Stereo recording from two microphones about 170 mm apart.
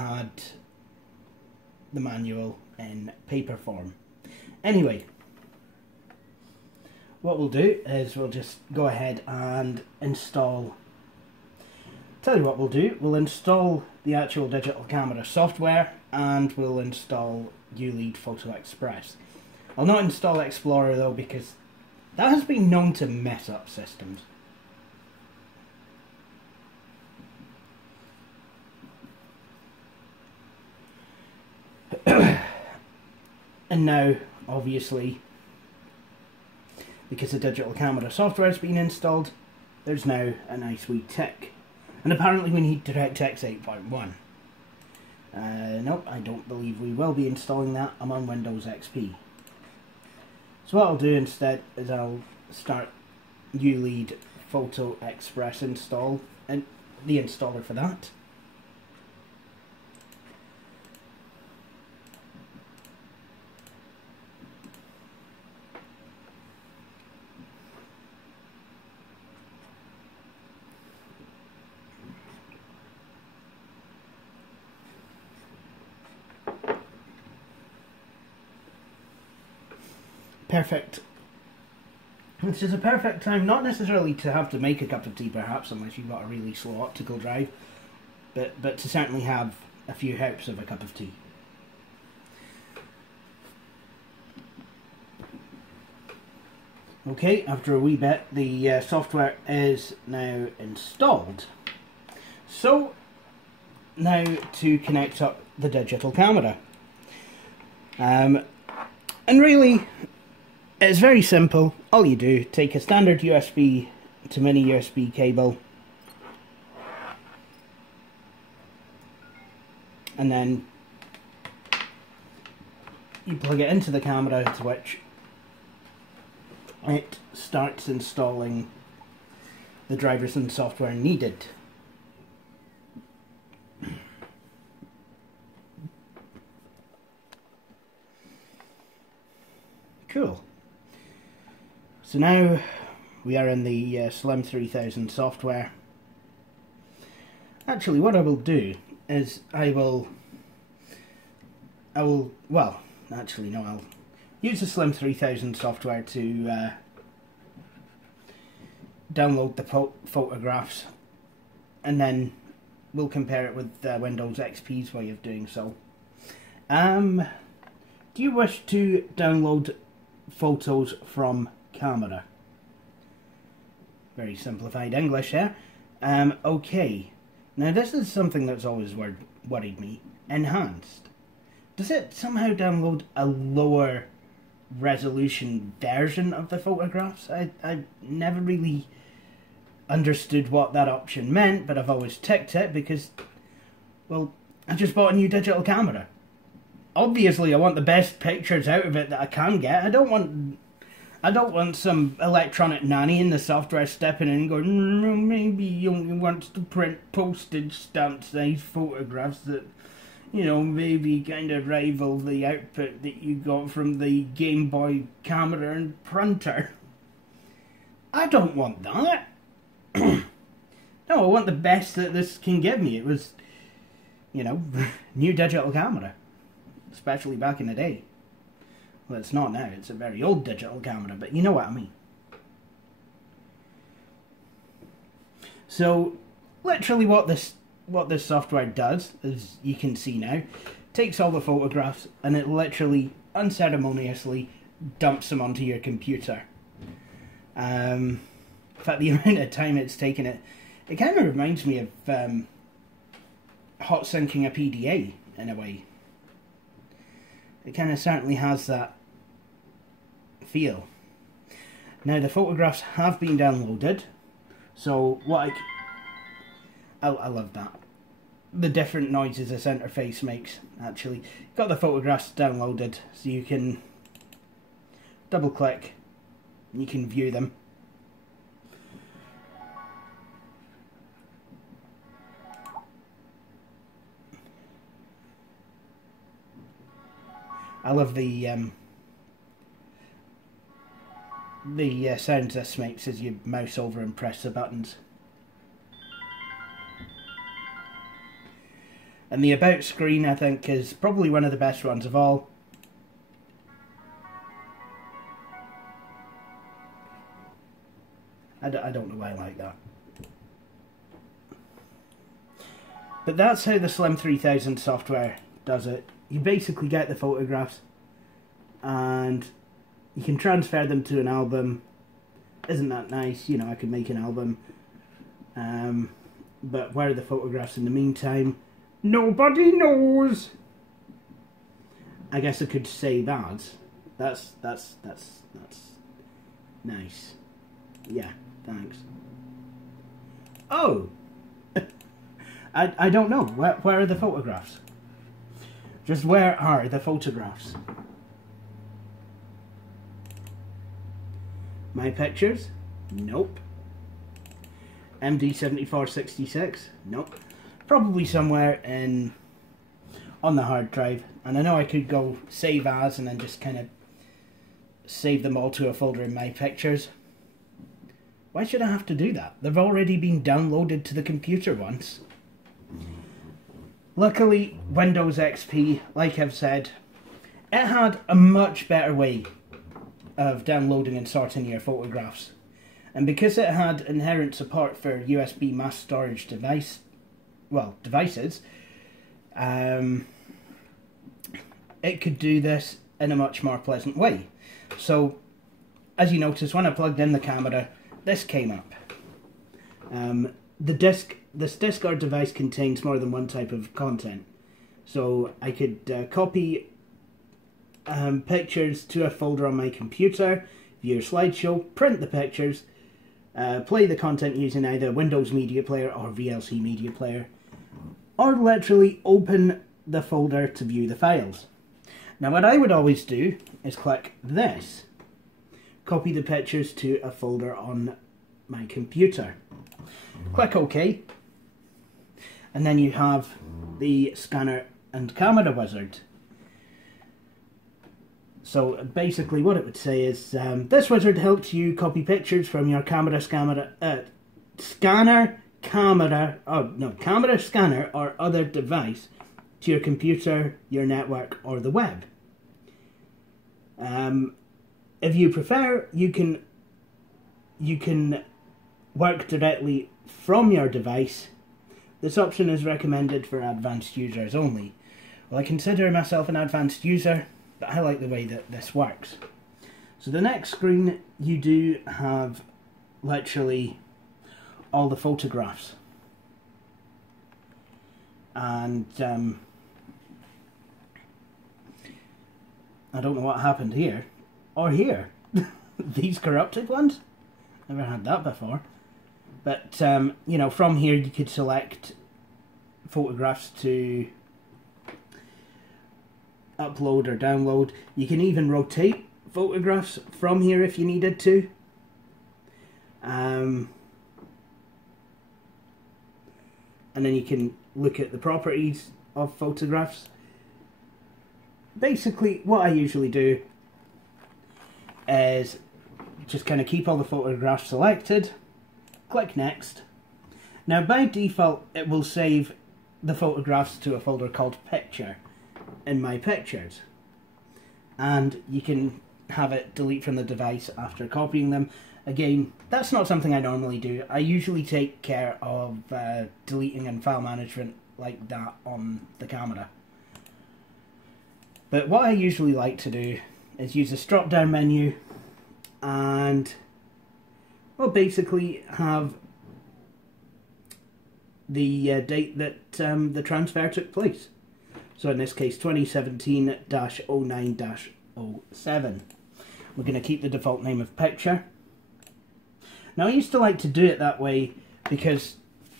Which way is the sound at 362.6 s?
65° right (ahead or behind).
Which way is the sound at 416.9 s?
35° right (ahead or behind).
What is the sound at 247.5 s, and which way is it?
Speech, 55° right (ahead or behind).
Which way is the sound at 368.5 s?
60° right (ahead or behind).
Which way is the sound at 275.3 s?
55° right (ahead or behind).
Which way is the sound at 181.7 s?
55° right (ahead or behind).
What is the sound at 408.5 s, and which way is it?
Speech, 40° right (ahead or behind).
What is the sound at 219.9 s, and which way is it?
Throat clearing, 55° right (ahead or behind).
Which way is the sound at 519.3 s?
30° right (ahead or behind).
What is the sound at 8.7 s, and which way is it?
Speech, 40° right (ahead or behind).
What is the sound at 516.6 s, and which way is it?
Speech, 40° right (ahead or behind).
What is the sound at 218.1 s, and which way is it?
Speech, 55° right (ahead or behind).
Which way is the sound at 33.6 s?
40° right (ahead or behind).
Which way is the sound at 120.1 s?
50° right (ahead or behind).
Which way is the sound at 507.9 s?
35° right (ahead or behind).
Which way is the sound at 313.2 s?
50° right (ahead or behind).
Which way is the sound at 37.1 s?
50° right (ahead or behind).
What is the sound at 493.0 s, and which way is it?
Speech, 40° right (ahead or behind).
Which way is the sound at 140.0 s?
45° right (ahead or behind).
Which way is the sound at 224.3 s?
50° right (ahead or behind).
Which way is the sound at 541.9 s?
50° right (ahead or behind).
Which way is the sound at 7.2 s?
40° right (ahead or behind).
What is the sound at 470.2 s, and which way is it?
Speech, 30° right (ahead or behind).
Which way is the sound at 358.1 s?
50° right (ahead or behind).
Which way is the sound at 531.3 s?
30° right (ahead or behind).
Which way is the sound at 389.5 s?
60° right (ahead or behind).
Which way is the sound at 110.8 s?
55° right (ahead or behind).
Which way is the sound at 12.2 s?
40° right (ahead or behind).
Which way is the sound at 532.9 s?
55° right (ahead or behind).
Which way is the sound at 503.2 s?
35° right (ahead or behind).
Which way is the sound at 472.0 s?
30° right (ahead or behind).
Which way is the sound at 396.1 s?
60° right (ahead or behind).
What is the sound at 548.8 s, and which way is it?
Speech, 40° right (ahead or behind).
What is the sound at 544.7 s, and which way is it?
Speech, 30° right (ahead or behind).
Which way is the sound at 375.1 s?
55° right (ahead or behind).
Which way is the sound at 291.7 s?
55° right (ahead or behind).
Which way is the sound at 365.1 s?
60° right (ahead or behind).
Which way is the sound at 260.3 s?
60° right (ahead or behind).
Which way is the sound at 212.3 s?
60° right (ahead or behind).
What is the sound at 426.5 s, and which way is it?
Speech, 20° right (ahead or behind).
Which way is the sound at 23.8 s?
60° right (ahead or behind).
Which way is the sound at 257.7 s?
60° right (ahead or behind).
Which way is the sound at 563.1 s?
35° right (ahead or behind).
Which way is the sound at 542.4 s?
50° right (ahead or behind).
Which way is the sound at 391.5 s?
60° right (ahead or behind).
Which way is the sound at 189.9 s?
55° right (ahead or behind).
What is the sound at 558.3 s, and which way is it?
Speech, 40° right (ahead or behind).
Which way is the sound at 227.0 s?
60° right (ahead or behind).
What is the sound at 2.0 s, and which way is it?
Speech, 50° right (ahead or behind).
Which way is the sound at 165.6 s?
60° right (ahead or behind).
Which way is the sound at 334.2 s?
30° right (ahead or behind).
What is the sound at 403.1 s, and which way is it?
Speech, 35° right (ahead or behind).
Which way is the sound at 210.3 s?
55° right (ahead or behind).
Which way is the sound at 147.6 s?
50° right (ahead or behind).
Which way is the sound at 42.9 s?
55° right (ahead or behind).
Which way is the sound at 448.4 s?
35° right (ahead or behind).